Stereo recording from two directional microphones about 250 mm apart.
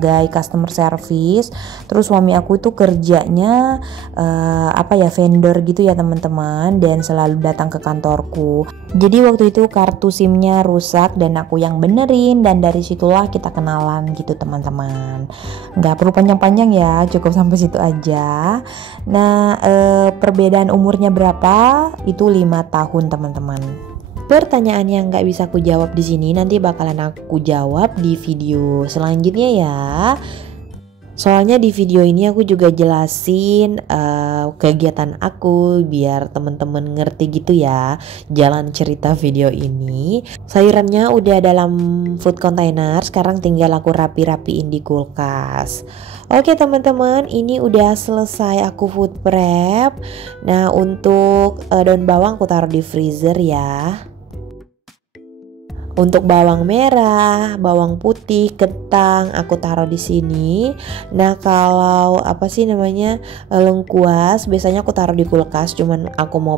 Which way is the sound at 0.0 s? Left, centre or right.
Centre.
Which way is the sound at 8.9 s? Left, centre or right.
Right.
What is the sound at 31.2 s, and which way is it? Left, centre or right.
A woman's voice, right.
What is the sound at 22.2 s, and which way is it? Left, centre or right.
A woman's voice, centre.